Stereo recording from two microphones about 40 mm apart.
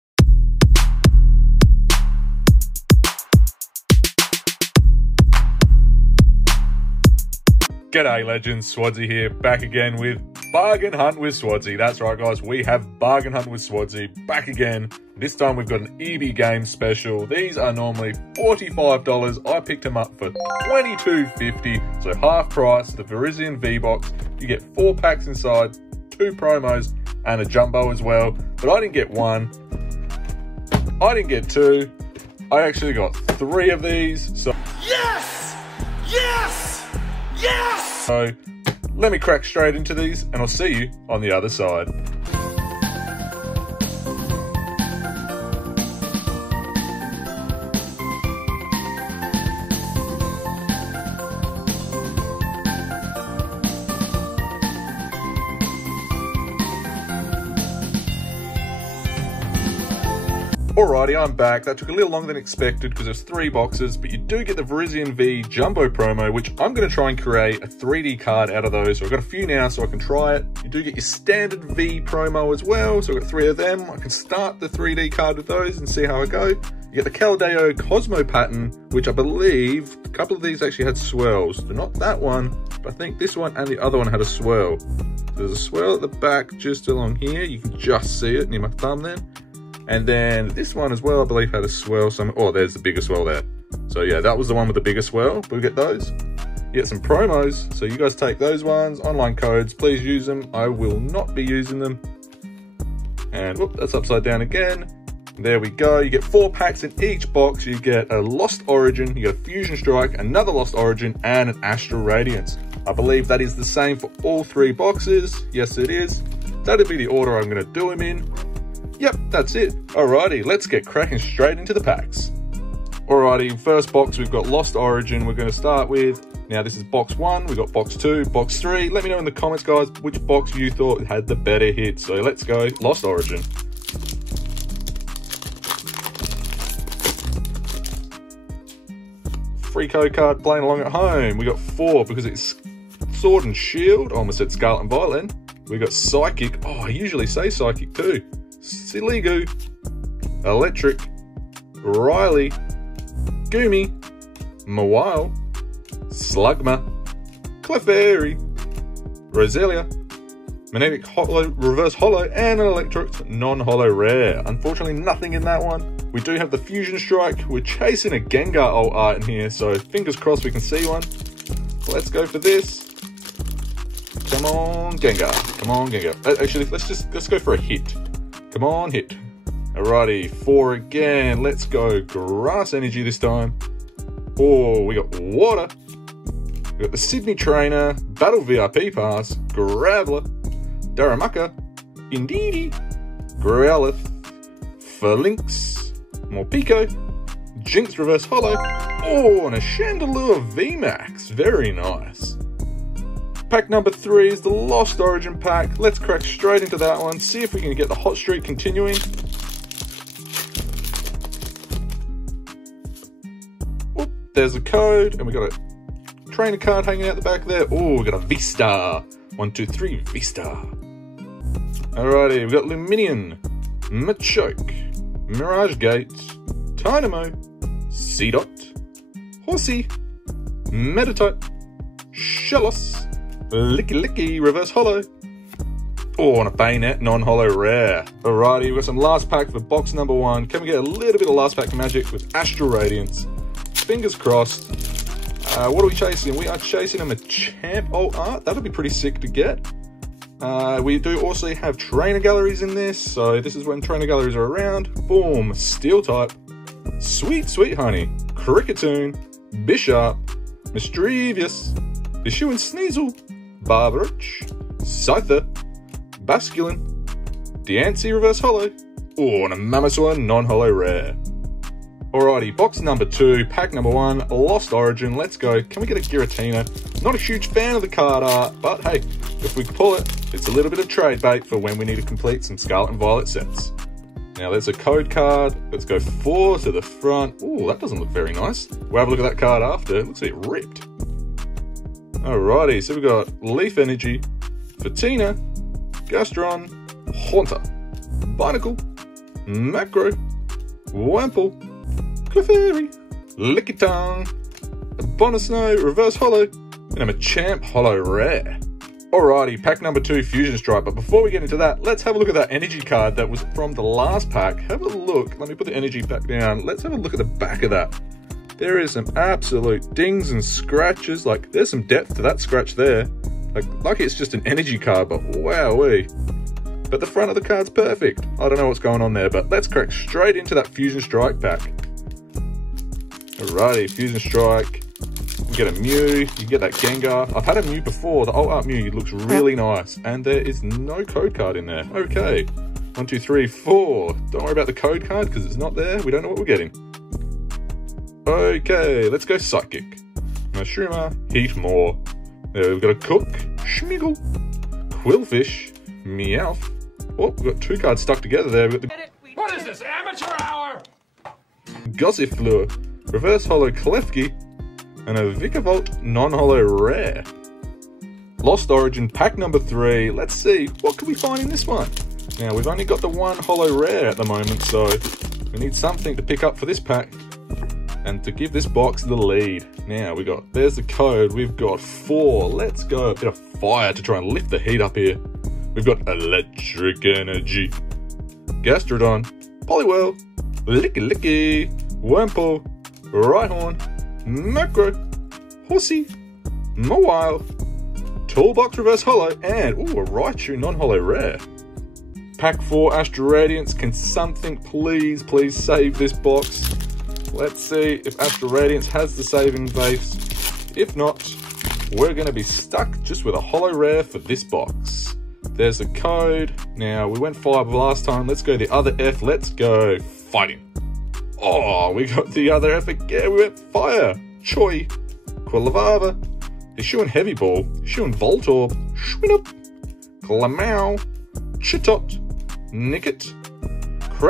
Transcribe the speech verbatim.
G'day legends, Swadsy here, back again with Bargain Hunt with Swadsy. That's right guys, we have Bargain Hunt with Swadsy back again. This time we've got an E B Games special. These are normally forty-five dollars. I picked them up for twenty-two fifty, so half price. The Virizion V-Box. You get four packs inside, two promos, and a jumbo as well. But I didn't get one. I didn't get two. I actually got three of these. So yes! Yes! Yes! So let me crack straight into these and I'll see you on the other side. Alrighty, I'm back. That took a little longer than expected because there's three boxes, but you do get the Virizion V Jumbo promo, which I'm going to try and create a three D card out of those. So I've got a few now so I can try it. You do get your standard V promo as well, so I've got three of them. I can start the three D card with those and see how I go. You get the Keldeo Cosmo pattern, which I believe a couple of these actually had swirls. They're not that one, but I think this one and the other one had a swirl. So there's a swirl at the back just along here. You can just see it near my thumb then. And then this one as well, I believe had a swirl. Some, oh, there's the bigger swirl there. So yeah, that was the one with the bigger swirl. We'll get those. You get some promos. So you guys take those ones. Online codes, please use them. I will not be using them. And whoop, that's upside down again. There we go. You get four packs in each box. You get a Lost Origin, you get a Fusion Strike, another Lost Origin, and an Astral Radiance. I believe that is the same for all three boxes. Yes, it is. That'll be the order I'm going to do them in. Yep, that's it. Alrighty, let's get cracking straight into the packs. Alrighty, first box we've got Lost Origin we're going to start with. Now this is box one, we've got box two, box three. Let me know in the comments guys which box you thought had the better hit. So let's go, Lost Origin. Free code card playing along at home. We got four because it's Sword and Shield. I almost said Scarlet and Violet. We got Psychic. Oh, I usually say Psychic too. Siligu, Electric, Riley, Goomy, Mawile, Slugma, Clefairy, Roselia, Magnetic Holo, Reverse Holo, and an Electric non-holo rare. Unfortunately, nothing in that one. We do have the Fusion Strike. We're chasing a Gengar old art in here, so fingers crossed we can see one. Let's go for this. Come on, Gengar. Come on, Gengar. Actually, let's just let's go for a hit. Come on, hit. Alrighty, four again. Let's go Grass Energy this time. Oh, we got Water. We got the Sydney Trainer, Battle V I P Pass, Graveler, Darumaka, Indeedee, Growlithe, Phalanx, Morpeko, Jinx Reverse Holo. Oh, and a Chandelure V MAX. Very nice. Pack number three is the Lost Origin pack. Let's crack straight into that one. See if we can get the hot streak continuing. Oop, there's a code, and we got a trainer card hanging out the back there. Oh, we got a V-Star. One, two, three, V-Star. Alrighty, we got Lumineon, Machoke, Mirage Gate, Dynamo, Seedot, Horsey, Meditite, Shellos, Licky Licky, Reverse Holo. Oh, and a Bayonet non-holo rare. Alrighty, we've got some last pack for box number one. Can we get a little bit of last pack magic with Astral Radiance? Fingers crossed. Uh, what are we chasing? We are chasing a Machamp alt art. That'll be pretty sick to get. Uh, we do also have trainer galleries in this, so this is when trainer galleries are around. Boom, Steel type. Sweet, sweet honey. Kricketune, Bisharp, Mischievous, Bishu and Sneasel, Barbarich, Scyther, Basculin, Diancie Reverse Holo, oh, and a Mamoswine non-holo rare. Alrighty, box number two, pack number one, Lost Origin, let's go. Can we get a Giratina? Not a huge fan of the card art, but hey, if we pull it, it's a little bit of trade bait for when we need to complete some Scarlet and Violet sets. Now there's a code card, let's go four to the front. Ooh, that doesn't look very nice. We'll have a look at that card after, it looks a bit ripped. Alrighty, so we've got Leaf Energy, Fatina, Gastron, Haunter, Binacle, Macro, Wample, Clefairy, Lickitung, Bonesnow, Reverse Holo, and a Machamp Holo Rare. Alrighty, pack number two, Fusion Strike. But before we get into that, let's have a look at that energy card that was from the last pack. Have a look. Let me put the energy back down. Let's have a look at the back of that. There is some absolute dings and scratches. Like, there's some depth to that scratch there. Like, like it's just an energy card, but wowee. But the front of the card's perfect. I don't know what's going on there, but let's crack straight into that Fusion Strike pack. Alrighty, Fusion Strike. You get a Mew, you get that Gengar. I've had a Mew before, the alt art Mew looks really nice. And there is no code card in there. Okay, one, two, three, four. Don't worry about the code card because it's not there. We don't know what we're getting. Okay, let's go Psychic. Mashruma, Heatmore. There we've got a Cook, Schmiggle, Quillfish, Meowth. Oh, we've got two cards stuck together there. We've got the what is this, amateur hour? Gossifleur, Reverse Holo Klefki, and a Vikavolt non-holo rare. Lost Origin pack number three. Let's see, what can we find in this one? Now, we've only got the one holo rare at the moment, so we need something to pick up for this pack and to give this box the lead. Now, we got, there's the code, we've got four. Let's go, a bit of fire to try and lift the heat up here. We've got Electric Energy, Gastrodon, Poliwhirl, Licky Licky, Wurmple, Rhyhorn, Macro, Horsey, Mawile, Toolbox Reverse Holo, and ooh, a Raichu non-holo rare. Pack four Astral Radiance. Can something please, please save this box? Let's see if Astral Radiance has the saving base. If not, we're going to be stuck just with a holo rare for this box. There's the code. Now, we went five last time. Let's go the other F. Let's go fighting. Oh, we got the other F again. We went fire. Choi, Quillavava, Hishuan Heavy Ball, Hishuan Voltorb, Schwinnup, Glamow, Chitot, Nickit,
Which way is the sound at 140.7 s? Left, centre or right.
Left.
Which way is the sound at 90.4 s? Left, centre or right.
Left.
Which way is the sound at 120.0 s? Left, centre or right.
Centre.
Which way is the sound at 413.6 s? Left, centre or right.
Left.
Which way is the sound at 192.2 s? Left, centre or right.
Left.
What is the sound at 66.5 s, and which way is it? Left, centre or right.
Speech, left.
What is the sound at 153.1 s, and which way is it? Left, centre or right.
Music, centre.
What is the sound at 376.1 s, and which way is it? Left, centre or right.
Speech, left.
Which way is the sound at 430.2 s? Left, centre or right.
Left.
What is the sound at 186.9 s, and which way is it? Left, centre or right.
Speech, left.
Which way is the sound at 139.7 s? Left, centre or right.
Left.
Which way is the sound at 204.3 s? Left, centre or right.
Left.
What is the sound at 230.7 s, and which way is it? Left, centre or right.
Speech, left.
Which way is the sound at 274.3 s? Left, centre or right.
Left.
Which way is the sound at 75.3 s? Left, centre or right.
Left.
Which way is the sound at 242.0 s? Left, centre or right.
Left.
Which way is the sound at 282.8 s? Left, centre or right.
Left.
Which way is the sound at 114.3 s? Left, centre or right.
Left.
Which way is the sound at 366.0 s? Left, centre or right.
Left.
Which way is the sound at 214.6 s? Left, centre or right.
Left.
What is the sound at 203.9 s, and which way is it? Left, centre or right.
Speech, left.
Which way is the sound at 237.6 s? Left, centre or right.
Left.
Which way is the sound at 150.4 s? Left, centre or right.
Left.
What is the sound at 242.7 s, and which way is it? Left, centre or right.
Speech, centre.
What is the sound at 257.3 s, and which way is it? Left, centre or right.
Speech, left.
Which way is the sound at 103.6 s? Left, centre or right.
Left.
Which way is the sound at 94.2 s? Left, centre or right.
Left.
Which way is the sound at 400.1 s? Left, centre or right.
Left.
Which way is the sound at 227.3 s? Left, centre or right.
Centre.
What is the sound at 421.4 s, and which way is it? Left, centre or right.
Speech, left.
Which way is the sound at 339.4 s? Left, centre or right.
Left.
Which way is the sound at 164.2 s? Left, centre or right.
Left.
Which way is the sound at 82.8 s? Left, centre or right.
Left.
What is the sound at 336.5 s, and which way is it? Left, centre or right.
Speech, left.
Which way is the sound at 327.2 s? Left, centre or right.
Left.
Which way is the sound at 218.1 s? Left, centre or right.
Left.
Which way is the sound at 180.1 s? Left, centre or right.
Centre.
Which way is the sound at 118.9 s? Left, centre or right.
Left.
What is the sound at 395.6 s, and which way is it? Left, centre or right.
Speech, left.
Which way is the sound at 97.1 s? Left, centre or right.
Left.